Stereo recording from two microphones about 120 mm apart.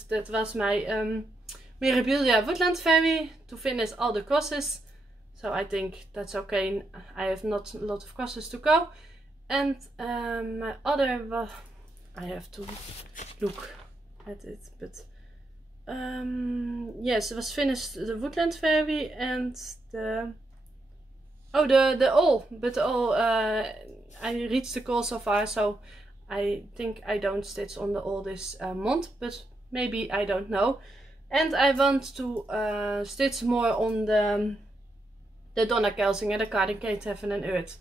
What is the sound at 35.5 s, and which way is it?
Speech, centre (ahead or behind).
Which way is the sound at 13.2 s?
90° left.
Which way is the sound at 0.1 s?
10° right (ahead or behind).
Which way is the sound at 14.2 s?
5° right (ahead or behind).